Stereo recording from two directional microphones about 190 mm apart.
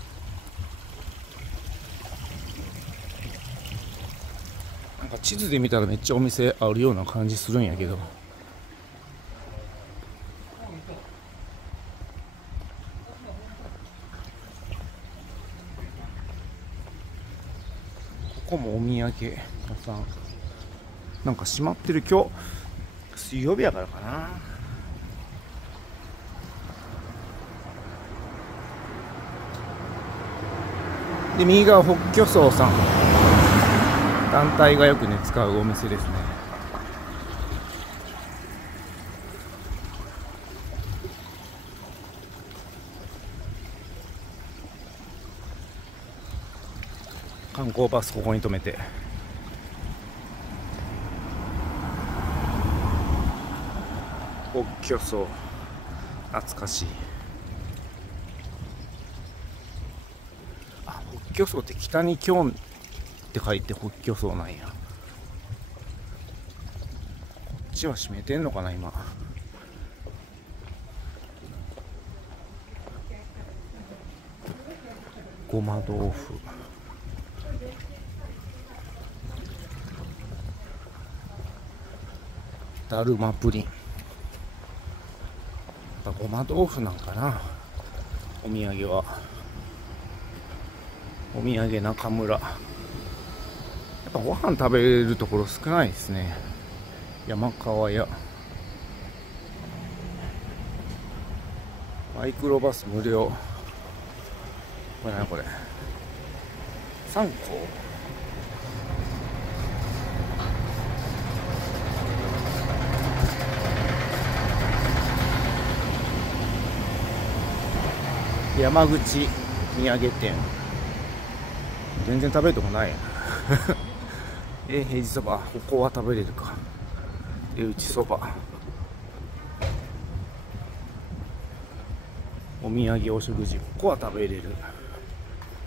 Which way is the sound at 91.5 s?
Centre (ahead or behind).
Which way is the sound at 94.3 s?
10° left (ahead or behind).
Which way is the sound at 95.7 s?
10° right (ahead or behind).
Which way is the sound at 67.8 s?
10° right (ahead or behind).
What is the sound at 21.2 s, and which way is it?
Speech, 20° right (ahead or behind).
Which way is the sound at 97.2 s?
10° right (ahead or behind).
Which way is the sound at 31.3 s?
15° right (ahead or behind).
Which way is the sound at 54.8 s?
5° right (ahead or behind).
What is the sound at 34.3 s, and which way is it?
Speech, 15° right (ahead or behind).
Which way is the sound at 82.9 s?
20° right (ahead or behind).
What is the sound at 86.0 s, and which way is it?
Speech, 25° right (ahead or behind).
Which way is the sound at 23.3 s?
Centre (ahead or behind).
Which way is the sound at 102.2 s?
15° right (ahead or behind).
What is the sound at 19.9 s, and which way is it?
Speech, 20° right (ahead or behind).